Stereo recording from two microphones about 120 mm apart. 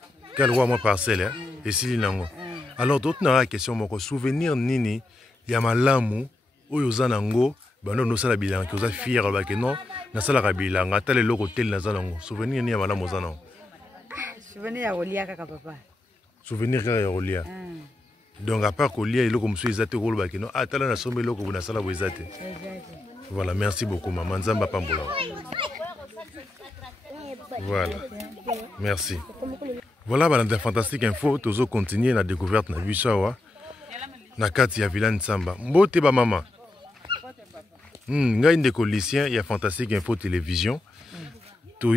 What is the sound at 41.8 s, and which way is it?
A man's voice, 15° right (ahead or behind).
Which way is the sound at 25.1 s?
50° right (ahead or behind).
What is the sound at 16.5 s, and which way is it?
Speech, 25° left (ahead or behind).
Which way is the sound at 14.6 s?
15° right (ahead or behind).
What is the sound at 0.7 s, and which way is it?
Speech, 10° right (ahead or behind).